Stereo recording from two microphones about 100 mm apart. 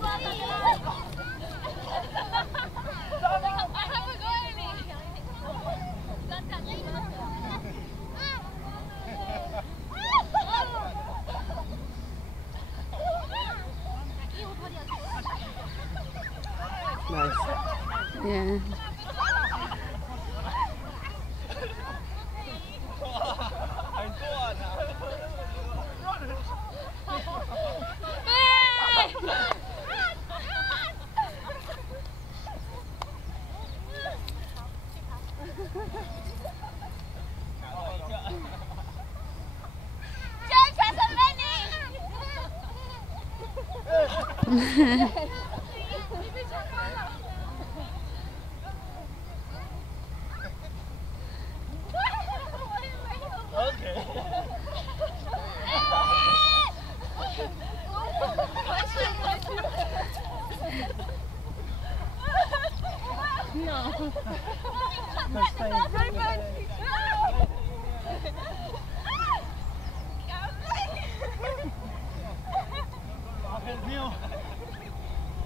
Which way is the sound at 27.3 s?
5° left (ahead or behind).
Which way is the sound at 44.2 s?
20° left (ahead or behind).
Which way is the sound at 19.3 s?
15° right (ahead or behind).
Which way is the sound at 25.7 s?
20° left (ahead or behind).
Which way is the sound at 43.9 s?
Centre (ahead or behind).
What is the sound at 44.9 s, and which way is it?
Speech, 10° left (ahead or behind).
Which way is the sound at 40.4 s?
20° right (ahead or behind).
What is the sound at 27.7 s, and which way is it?
Vehicle, 20° left (ahead or behind).